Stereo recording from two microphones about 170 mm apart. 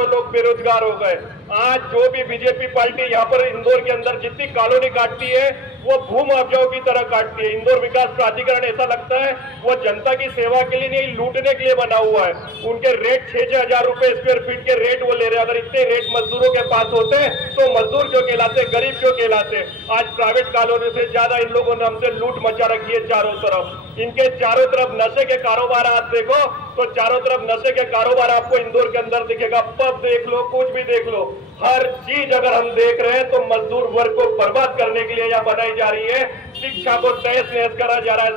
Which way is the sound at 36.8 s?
45° right (ahead or behind).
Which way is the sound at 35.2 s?
50° right (ahead or behind).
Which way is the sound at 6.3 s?
50° right (ahead or behind).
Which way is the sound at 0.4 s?
45° right (ahead or behind).